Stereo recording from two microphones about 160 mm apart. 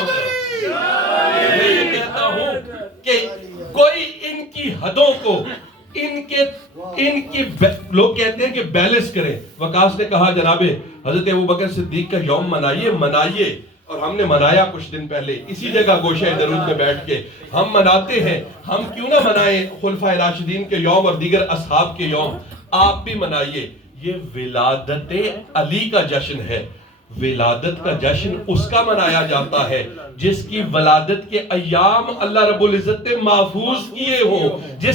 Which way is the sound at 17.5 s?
50° left (ahead or behind).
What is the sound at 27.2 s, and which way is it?
A man's voice, 45° left (ahead or behind).